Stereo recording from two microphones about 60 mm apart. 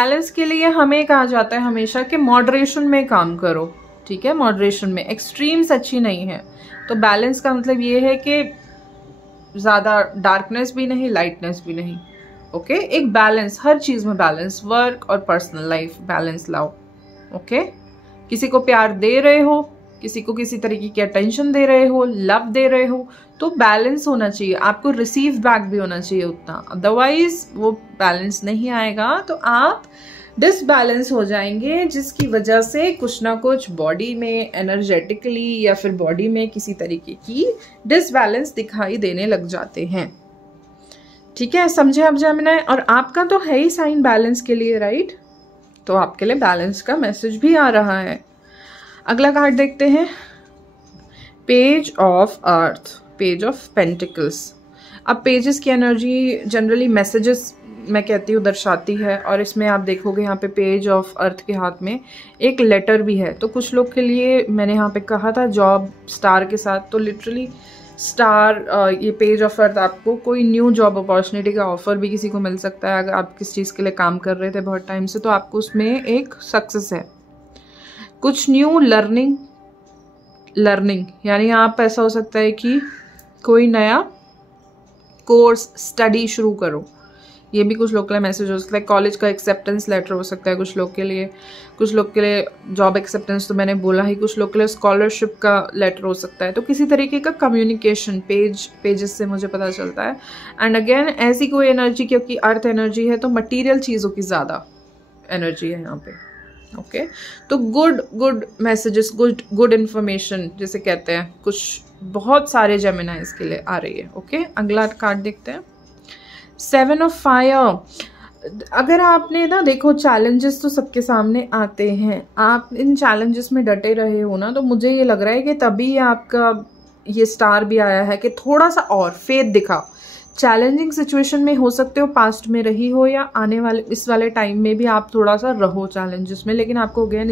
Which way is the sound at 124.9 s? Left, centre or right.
Left.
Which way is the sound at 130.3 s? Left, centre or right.
Left.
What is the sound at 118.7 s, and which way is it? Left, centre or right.
A woman's voice, left.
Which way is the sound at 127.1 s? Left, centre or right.
Left.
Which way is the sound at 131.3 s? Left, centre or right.
Left.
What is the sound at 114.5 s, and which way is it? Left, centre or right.
Speech, centre.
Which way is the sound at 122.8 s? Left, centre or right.
Left.